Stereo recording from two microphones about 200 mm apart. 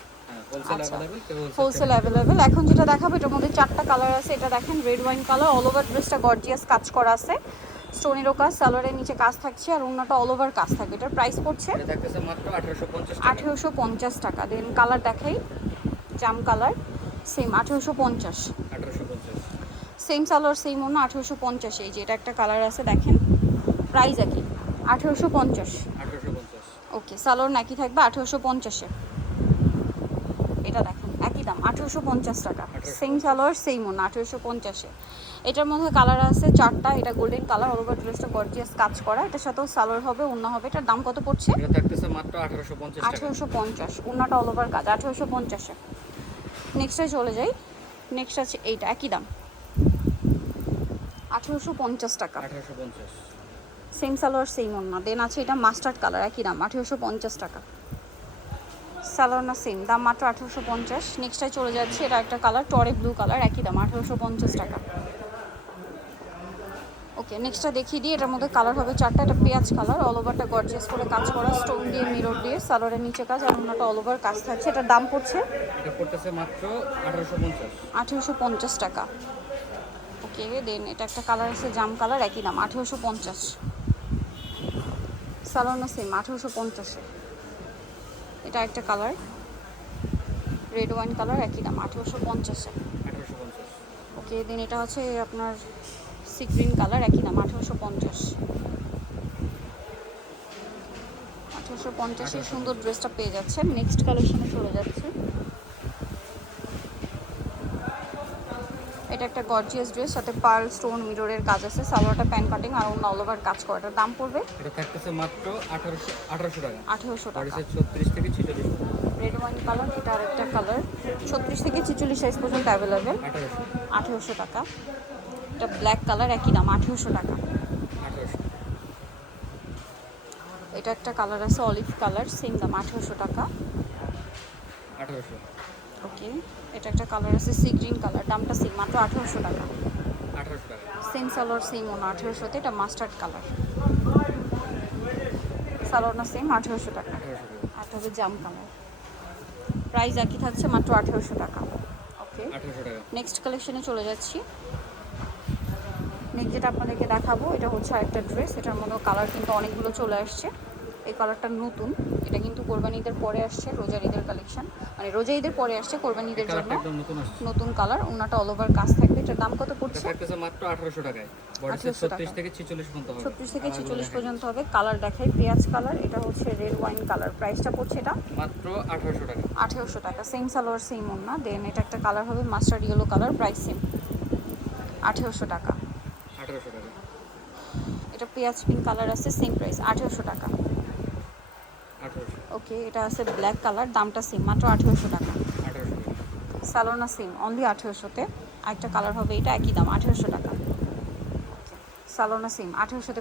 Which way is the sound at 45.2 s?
20° right (ahead or behind).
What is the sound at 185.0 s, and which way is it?
A woman's voice, 20° right (ahead or behind).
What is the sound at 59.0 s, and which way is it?
A woman's voice, 15° right (ahead or behind).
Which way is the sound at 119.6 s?
30° right (ahead or behind).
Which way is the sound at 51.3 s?
30° right (ahead or behind).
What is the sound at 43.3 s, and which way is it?
Speech, 15° right (ahead or behind).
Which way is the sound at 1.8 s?
20° right (ahead or behind).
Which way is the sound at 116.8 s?
20° right (ahead or behind).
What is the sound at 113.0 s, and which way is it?
Speech, 20° right (ahead or behind).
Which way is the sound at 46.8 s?
25° right (ahead or behind).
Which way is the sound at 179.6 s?
20° right (ahead or behind).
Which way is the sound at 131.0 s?
20° right (ahead or behind).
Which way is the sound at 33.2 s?
15° right (ahead or behind).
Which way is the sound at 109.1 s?
20° right (ahead or behind).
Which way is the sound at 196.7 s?
20° right (ahead or behind).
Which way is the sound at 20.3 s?
20° right (ahead or behind).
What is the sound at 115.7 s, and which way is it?
Speech, centre (ahead or behind).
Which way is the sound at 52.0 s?
20° right (ahead or behind).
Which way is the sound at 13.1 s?
25° right (ahead or behind).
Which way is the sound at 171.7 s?
15° right (ahead or behind).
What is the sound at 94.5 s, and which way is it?
Speech, 20° right (ahead or behind).